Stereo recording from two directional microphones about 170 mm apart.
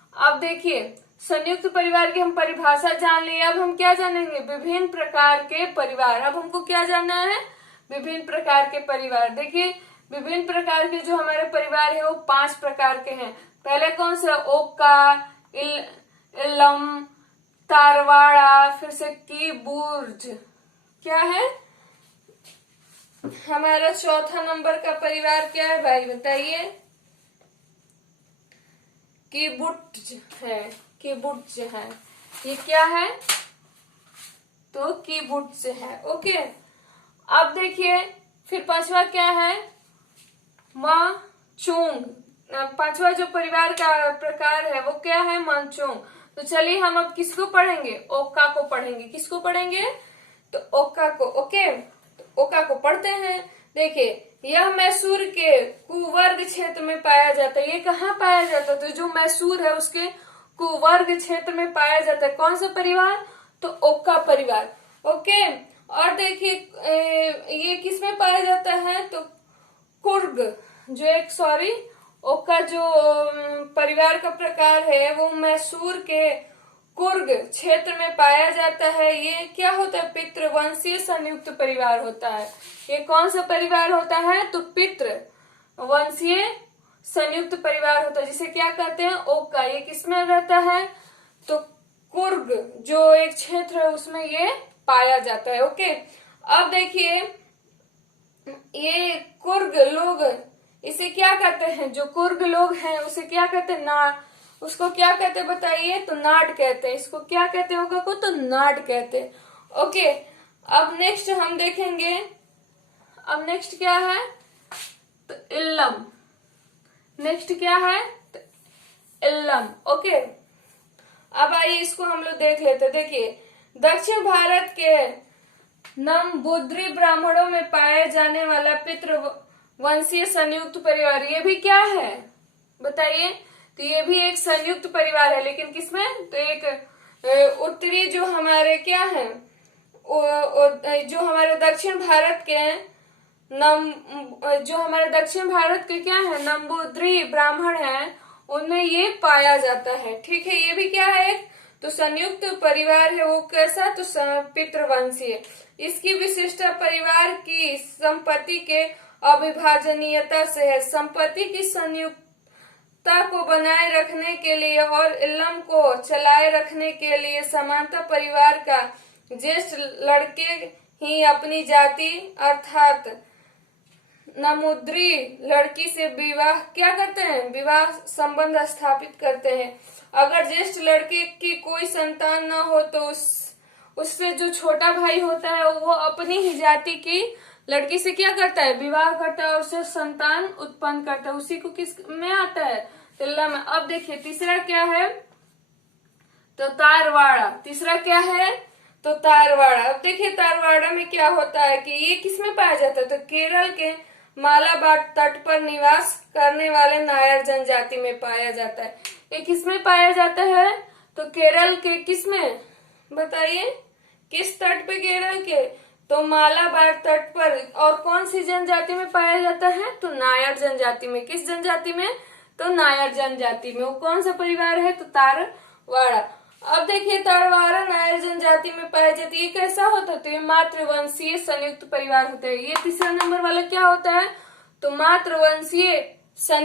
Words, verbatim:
अब देखिए, संयुक्त परिवार की हम परिभाषा जान ली। अब हम क्या जानेंगे? विभिन्न प्रकार के परिवार। अब हमको क्या जानना है? विभिन्न प्रकार के परिवार। देखिए, विभिन्न प्रकार के जो हमारे परिवार है वो पांच प्रकार के हैं। पहले कौन से? ओक्का, इल, इलम, तारवाड़ा, फिर से कीबुर्ज। क्या है हमारा चौथा नंबर का परिवार? क्या है भाई बताइए? कीबुर्ज है। कीबुर्ज है। ये क्या है? तो कीबुर्ज है। ओके, अब देखिए फिर पांचवा क्या है? माचोंग। पांचवा जो परिवार का प्रकार है वो क्या है? माचोंग। तो चलिए हम अब किसको पढ़ेंगे? ओक्का को पढ़ेंगे। किसको पढ़ेंगे? तो ओक्का को। ओके, तो ओक्का को पढ़ते हैं। देखिए, यह मैसूर के कुवर्ग क्षेत्र में पाया जाता है। ये कहाँ पाया जाता है? तो जो मैसूर है उसके कुवर्ग क्षेत्र में पाया जाता है। कौन सा परिवार? तो ओक्का परिवार। ओके, और देखिए ये किस में पाया जाता है? तो कुर्ग जो एक सॉरी ओक्का जो परिवार का प्रकार है वो मैसूर के कुर्ग क्षेत्र में पाया जाता है। ये क्या होता है? पितृवंशीय संयुक्त परिवार होता है। ये कौन सा परिवार होता है? तो पितृवंशीय संयुक्त परिवार होता है, जिसे क्या कहते हैं? ओक्का। ये किसमें रहता है? तो कुर्ग जो एक क्षेत्र है उसमें ये पाया जाता है। ओके, अब देखिए ये कुर्ग लोग इसे क्या कहते हैं? जो कुर्ग लोग हैं उसे क्या कहते हैं? नाड़। उसको क्या कहते हैं बताइए? तो नाड़ कहते हैं। इसको क्या कहते हैं? को तो नाड़ कहते हैं। ओके, अब नेक्स्ट हम देखेंगे। अब नेक्स्ट क्या है? तो इल्लम। नेक्स्ट क्या है? तो इल्लम। ओके, अब आइए इसको हम लोग देख लेते हैं। देखिए, दक्षिण भारत के नम्बूद्री ब्राह्मणों में पाए जाने वाला पितृवंशीय संयुक्त परिवार, ये भी क्या है बताइए? तो ये भी एक संयुक्त परिवार है, लेकिन किसमें? तो एक उत्तरी जो हमारे क्या है, जो हमारे दक्षिण भारत के नम जो हमारे दक्षिण भारत के क्या है? नम्बूद्री ब्राह्मण हैं, उनमें ये पाया जाता है। ठीक है, ये भी क्या है? एक तो संयुक्त परिवार है। वो कैसा? तो पितृवंशीय। इसकी विशिष्टता परिवार की संपत्ति के अविभाजनीयता से है। संपत्ति की संयुक्तता को बनाए रखने के लिए और इल्लम को चलाए रखने के लिए समानता परिवार का ज्येष्ठ लड़के ही अपनी जाति अर्थात नम्बूद्री लड़की से विवाह क्या करते हैं? विवाह संबंध स्थापित करते हैं। अगर ज्येष्ठ लड़के की कोई संतान न हो तो उस उससे जो छोटा भाई होता है वो अपनी ही जाति की लड़की से क्या करता है? विवाह करता है और उससे संतान उत्पन्न करता है। उसी को किस में आता है? तिल्ला में। अब देखिए तीसरा क्या है? तो तारवाड़ा। तीसरा क्या है? तो तारवाड़ा। अब देखिए तारवाड़ा में क्या होता है कि ये किस में पाया जाता है? तो केरल के मालाबार तट पर निवास करने वाले नायर जनजाति में पाया जाता है। ये किस में पाया जाता है? तो केरल के किस में बताइए? किस तट पे? केरल के तो मालाबार तट पर। और कौन सी जनजाति में पाया जाता है? तो नायर जनजाति में। किस जनजाति में? तो नायर जनजाति में। वो कौन सा परिवार है? तो तारवाड़ा। अब देखिए तारवाड़ा नायर जनजाति में पाया जाती है। ये कैसा होता है? तो ये मातृवंशीय संयुक्त परिवार होता है। ये तीसरा नंबर वाला क्या होता है? तो मातृवंशीय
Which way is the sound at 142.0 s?
40° left (ahead or behind).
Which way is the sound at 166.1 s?
50° left (ahead or behind).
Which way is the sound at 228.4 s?
40° left (ahead or behind).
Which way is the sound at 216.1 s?
40° left (ahead or behind).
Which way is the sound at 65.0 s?
50° left (ahead or behind).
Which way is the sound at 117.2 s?
10° left (ahead or behind).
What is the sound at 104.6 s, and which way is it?
A woman's voice, 40° left (ahead or behind).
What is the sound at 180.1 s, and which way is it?
A woman's voice, 50° left (ahead or behind).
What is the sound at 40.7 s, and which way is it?
A woman's voice, 5° left (ahead or behind).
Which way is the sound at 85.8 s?
15° left (ahead or behind).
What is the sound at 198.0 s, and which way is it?
A woman's voice, 20° left (ahead or behind).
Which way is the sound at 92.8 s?
45° left (ahead or behind).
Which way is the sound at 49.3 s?
30° left (ahead or behind).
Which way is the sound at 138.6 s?
50° left (ahead or behind).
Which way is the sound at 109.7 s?
40° left (ahead or behind).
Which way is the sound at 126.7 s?
60° left (ahead or behind).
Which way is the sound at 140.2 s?
50° left (ahead or behind).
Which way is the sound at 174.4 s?
55° left (ahead or behind).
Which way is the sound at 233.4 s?
15° left (ahead or behind).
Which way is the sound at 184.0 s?
40° left (ahead or behind).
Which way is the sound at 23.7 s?
55° left (ahead or behind).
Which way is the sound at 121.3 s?
45° left (ahead or behind).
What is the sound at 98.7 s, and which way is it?
A child's voice, 45° left (ahead or behind).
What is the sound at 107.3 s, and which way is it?
A woman's voice, 15° left (ahead or behind).